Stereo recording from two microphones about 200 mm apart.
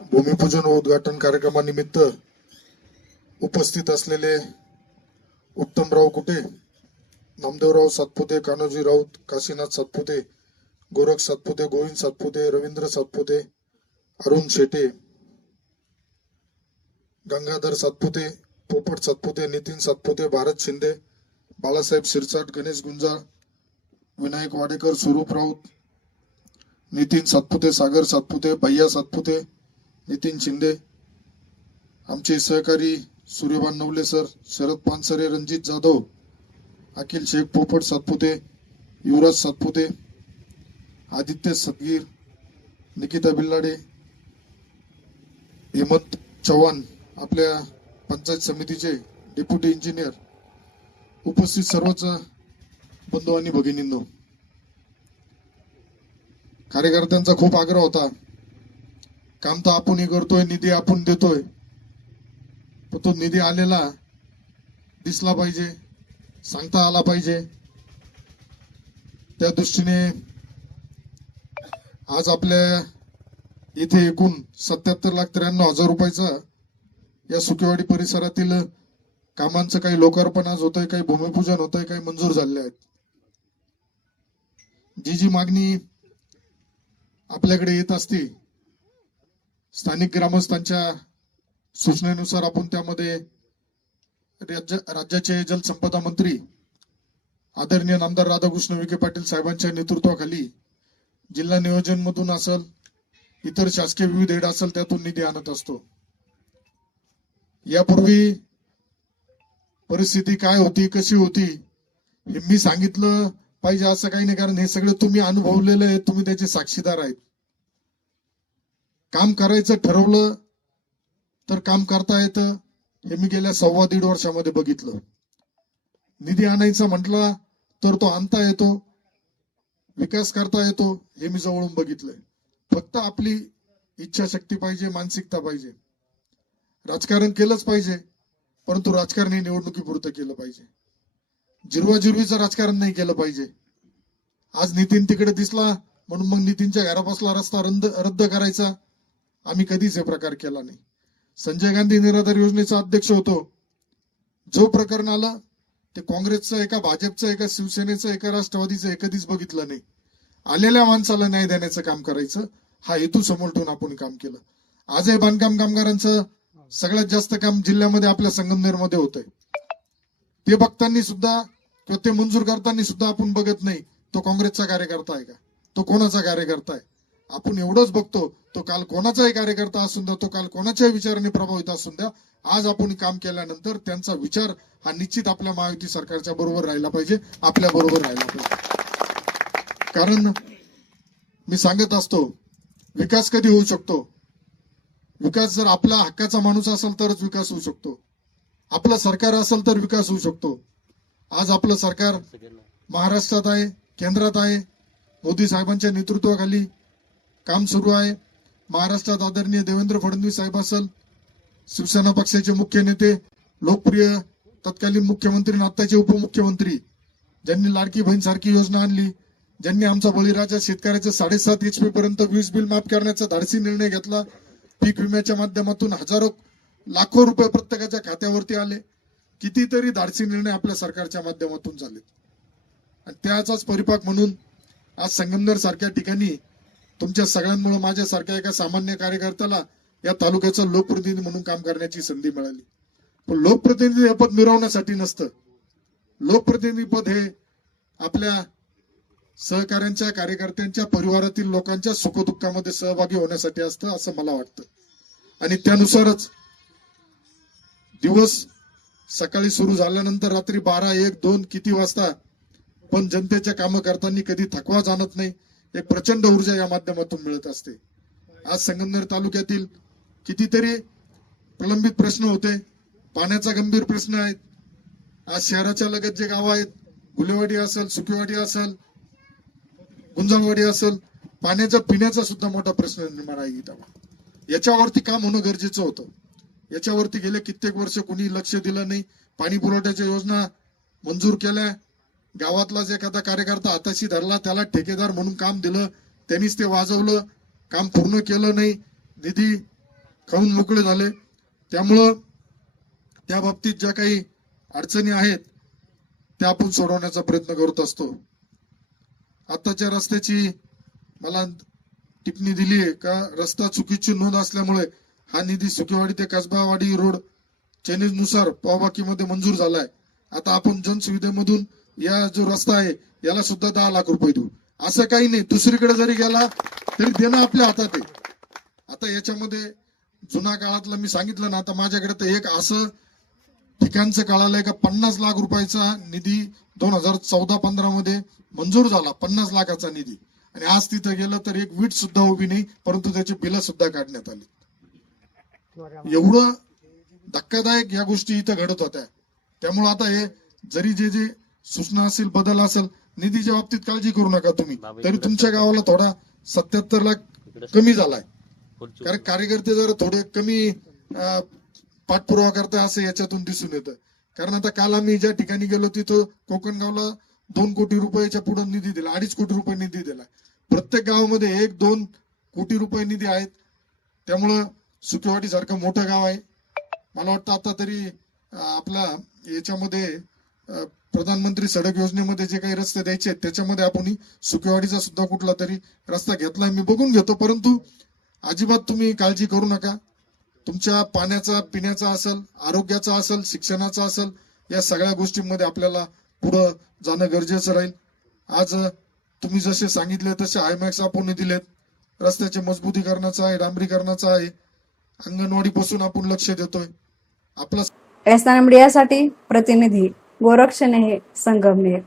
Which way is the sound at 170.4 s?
45° left (ahead or behind).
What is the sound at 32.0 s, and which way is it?
Speech, 50° left (ahead or behind).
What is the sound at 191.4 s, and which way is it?
Speech, 45° left (ahead or behind).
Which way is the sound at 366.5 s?
50° left (ahead or behind).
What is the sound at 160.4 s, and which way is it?
Speech, 45° left (ahead or behind).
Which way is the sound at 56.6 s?
50° left (ahead or behind).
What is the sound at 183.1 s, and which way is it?
Speech, 50° left (ahead or behind).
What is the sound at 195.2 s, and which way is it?
Speech, 45° left (ahead or behind).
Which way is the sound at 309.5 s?
50° left (ahead or behind).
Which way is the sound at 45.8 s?
50° left (ahead or behind).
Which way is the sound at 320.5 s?
50° left (ahead or behind).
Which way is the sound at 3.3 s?
50° left (ahead or behind).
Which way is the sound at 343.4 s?
50° left (ahead or behind).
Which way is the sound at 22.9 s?
50° left (ahead or behind).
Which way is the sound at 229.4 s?
50° left (ahead or behind).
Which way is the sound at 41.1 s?
50° left (ahead or behind).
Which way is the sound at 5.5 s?
50° left (ahead or behind).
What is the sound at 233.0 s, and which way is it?
Speech, 50° left (ahead or behind).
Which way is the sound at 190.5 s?
60° left (ahead or behind).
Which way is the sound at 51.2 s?
50° left (ahead or behind).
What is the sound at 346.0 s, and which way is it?
A man's voice, 50° left (ahead or behind).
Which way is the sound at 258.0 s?
50° left (ahead or behind).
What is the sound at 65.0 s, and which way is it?
Speech, 45° left (ahead or behind).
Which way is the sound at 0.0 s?
55° left (ahead or behind).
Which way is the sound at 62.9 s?
50° left (ahead or behind).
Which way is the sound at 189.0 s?
15° right (ahead or behind).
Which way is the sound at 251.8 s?
50° left (ahead or behind).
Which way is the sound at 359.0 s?
50° left (ahead or behind).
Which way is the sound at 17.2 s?
50° left (ahead or behind).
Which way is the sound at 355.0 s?
50° left (ahead or behind).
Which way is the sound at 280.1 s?
50° left (ahead or behind).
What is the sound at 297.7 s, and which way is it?
Speech, 50° left (ahead or behind).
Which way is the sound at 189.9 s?
45° left (ahead or behind).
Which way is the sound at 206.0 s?
50° left (ahead or behind).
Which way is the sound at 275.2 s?
50° left (ahead or behind).